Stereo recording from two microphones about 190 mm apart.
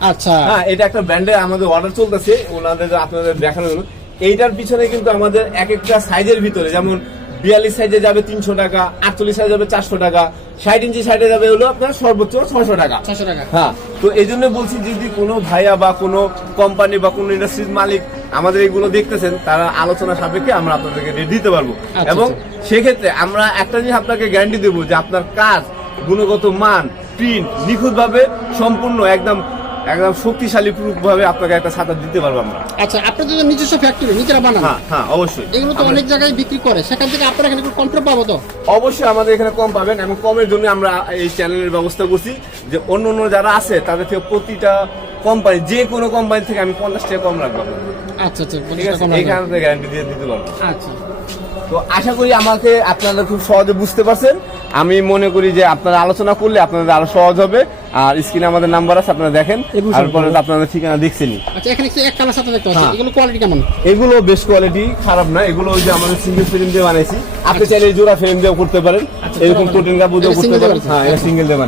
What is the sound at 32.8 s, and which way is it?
Speech, 45° right (ahead or behind).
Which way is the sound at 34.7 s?
Centre (ahead or behind).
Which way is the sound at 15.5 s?
5° right (ahead or behind).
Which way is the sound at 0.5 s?
25° left (ahead or behind).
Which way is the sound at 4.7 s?
20° left (ahead or behind).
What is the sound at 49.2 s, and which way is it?
A man's voice, centre (ahead or behind).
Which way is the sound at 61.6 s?
65° right (ahead or behind).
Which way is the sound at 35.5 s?
65° right (ahead or behind).